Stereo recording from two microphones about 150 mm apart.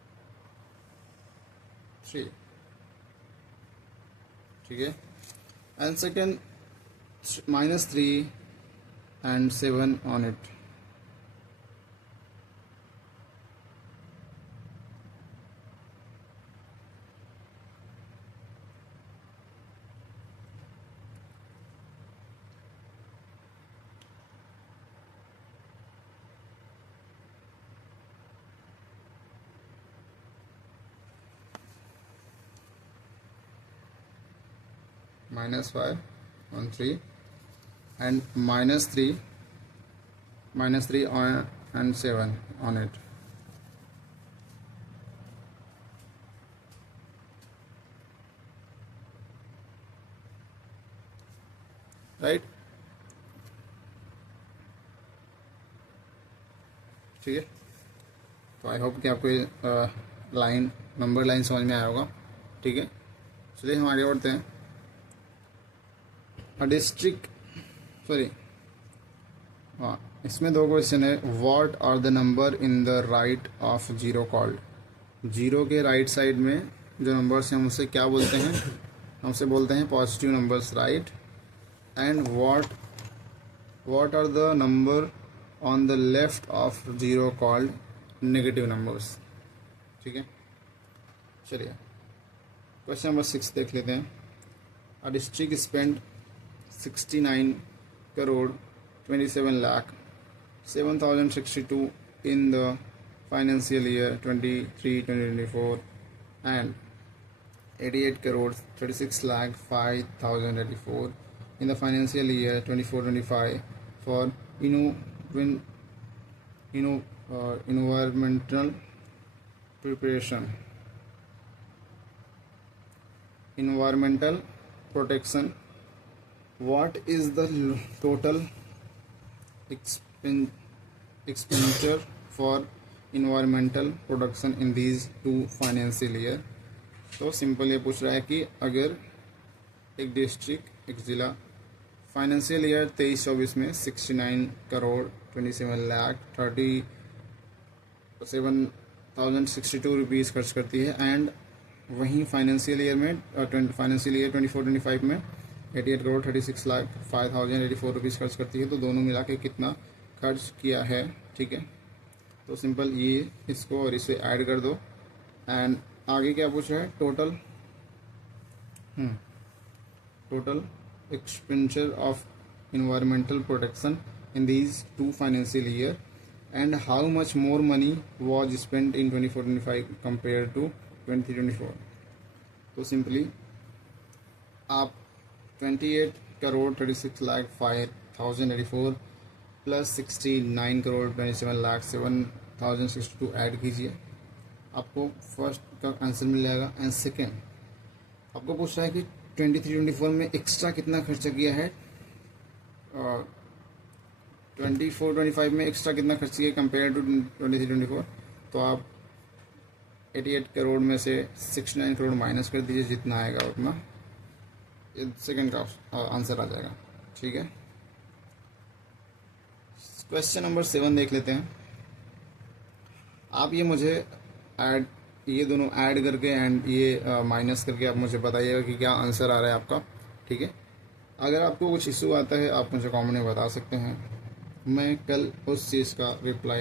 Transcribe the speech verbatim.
Three, ठीक है, and second minus three and seven on it. Minus five on three and minus three, minus three on and seven on it. Right? ठीक है, तो I hope कि आपको ये line number line समझ में आया होगा। ठीक है, चलिए हम आगे बढ़ते हैं। डिस्ट्रिक्ट सॉरी हाँ इसमें दो क्वेश्चन है। What are the number in the right of zero called, zero के राइट साइड में जो नंबर्स हैं हम उसे क्या बोलते हैं, हम उसे बोलते हैं positive numbers, right. And what what are the number on the left of zero called negative numbers. ठीक है, चलिए क्वेश्चन नंबर सिक्स देख लेते हैं। A district spend sixty nine crore twenty seven lakh seven thousand sixty two in the financial year twenty-three twenty-four and eighty-eight crores thirty-six lakh five thousand eighty-four in the financial year twenty-four twenty-five for inno, inno, uh, environmental preparation, environmental protection. What is the total expenditure for environmental protection in these two financial year? तो simple ये पूछ रहा है कि अगर एक district एक ज़िला फाइनेंशियल ईयर तेईस चौबीस में sixty nine crore twenty seven lakh thirty seven thousand sixty two rupees खर्च करती है एंड वहीं फाइनेंशियल ईयर में financial year twenty four twenty five में अठासी crore thirty six lakh five thousand eighty four rupees खर्च करती है, तो दोनों मिला के कितना खर्च किया है। ठीक है, तो सिंपल ये इसको और इसे ऐड कर दो एंड आगे क्या पूछ रहा है, total hmm total expenditure of environmental protection in these two financial year and how much more money was spend in twenty four twenty five compare to twenty twenty four. तो simply आप अट्ठाईस करोड़ छत्तीस lakh five thousand eighty four plus sixty nine crore सत्ताईस lakh seven thousand sixty two add कीजिए, आपको first का answer मिल जाएगा। And second आपको पूछ रहा है कि ट्वेंटी थ्री ट्वेंटी फोर में एक्स्ट्रा कितना खर्चा किया है, ट्वेंटी फोर ट्वेंटी फाइव में एक्स्ट्रा कितना खर्च किया compare to twenty three twenty four. तो आप अठासी करोड़ में से सिक्सटी नाइन करोड़ माइनस कर दीजिए, जितना आएगा उतना सेकंड का आंसर आ जाएगा। ठीक है, क्वेश्चन नंबर सेवन देख लेते हैं। आप ये मुझे ऐड ये दोनों ऐड करके एंड ये माइनस करके आप मुझे बताइएगा कि क्या आंसर आ रहा है आपका। ठीक है, अगर आपको कुछ इशू आता है आप मुझे कमेंट में बता सकते हैं, मैं कल उस चीज़ का रिप्लाई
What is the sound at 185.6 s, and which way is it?
Speech, 75° right (ahead or behind).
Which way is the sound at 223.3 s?
85° right.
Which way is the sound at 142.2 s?
90° right.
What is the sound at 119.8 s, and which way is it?
Speech, 75° right (ahead or behind).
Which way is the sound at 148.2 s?
90° right.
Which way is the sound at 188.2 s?
65° right (ahead or behind).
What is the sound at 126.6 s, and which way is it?
Speech, 90° right.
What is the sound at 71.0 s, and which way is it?
Speech, 90° right.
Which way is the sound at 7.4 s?
85° right.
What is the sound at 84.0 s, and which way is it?
Speech, 90° right.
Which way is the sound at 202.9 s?
70° right (ahead or behind).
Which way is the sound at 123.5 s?
80° right.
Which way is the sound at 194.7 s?
90° right.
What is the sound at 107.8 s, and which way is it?
A man's voice, 90° right.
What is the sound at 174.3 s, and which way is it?
Speech, 90° right.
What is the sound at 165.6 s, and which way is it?
Speech, 80° right.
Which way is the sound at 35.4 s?
90° right.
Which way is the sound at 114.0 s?
80° right.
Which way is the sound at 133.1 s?
75° right (ahead or behind).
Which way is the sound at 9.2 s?
90° right.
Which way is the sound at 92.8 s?
80° right.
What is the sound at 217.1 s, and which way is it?
Speech, 90° right.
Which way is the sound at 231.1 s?
90° right.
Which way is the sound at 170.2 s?
70° right (ahead or behind).